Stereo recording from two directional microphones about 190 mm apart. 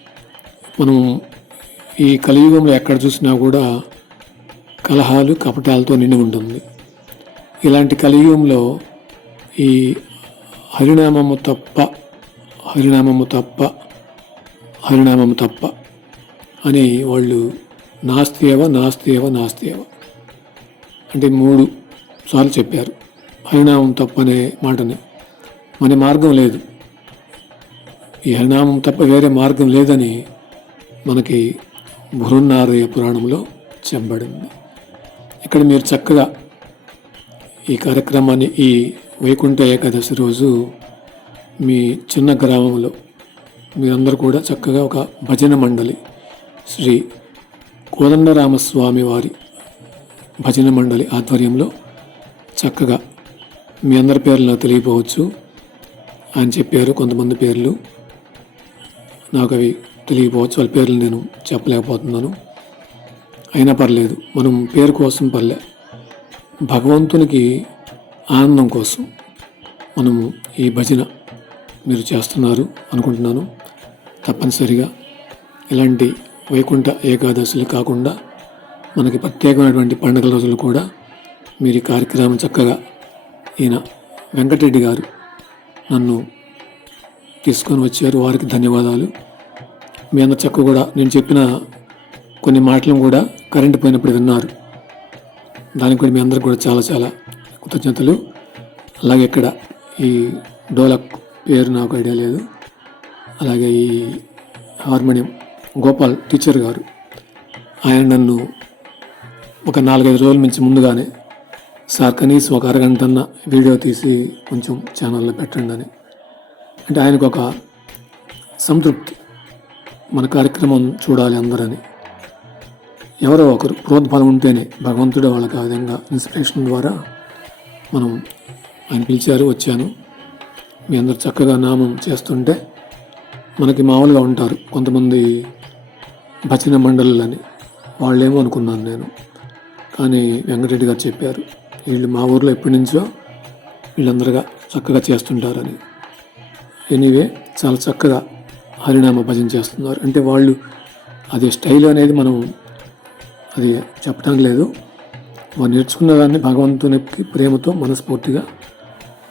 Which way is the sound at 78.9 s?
30° left (ahead or behind).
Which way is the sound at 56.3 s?
35° left (ahead or behind).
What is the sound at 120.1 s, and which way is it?
Speech, 25° left (ahead or behind).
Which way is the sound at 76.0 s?
35° left (ahead or behind).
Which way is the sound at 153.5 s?
20° left (ahead or behind).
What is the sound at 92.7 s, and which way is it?
Speech, 35° left (ahead or behind).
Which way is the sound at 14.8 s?
40° left (ahead or behind).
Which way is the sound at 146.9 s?
20° left (ahead or behind).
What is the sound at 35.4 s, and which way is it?
Speech, 35° left (ahead or behind).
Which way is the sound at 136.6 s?
20° left (ahead or behind).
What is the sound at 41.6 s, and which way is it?
Speech, 30° left (ahead or behind).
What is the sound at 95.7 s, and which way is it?
Speech, 25° left (ahead or behind).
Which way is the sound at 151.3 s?
25° left (ahead or behind).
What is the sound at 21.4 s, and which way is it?
Speech, 35° left (ahead or behind).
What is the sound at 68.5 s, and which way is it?
Speech, 30° left (ahead or behind).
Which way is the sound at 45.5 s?
20° left (ahead or behind).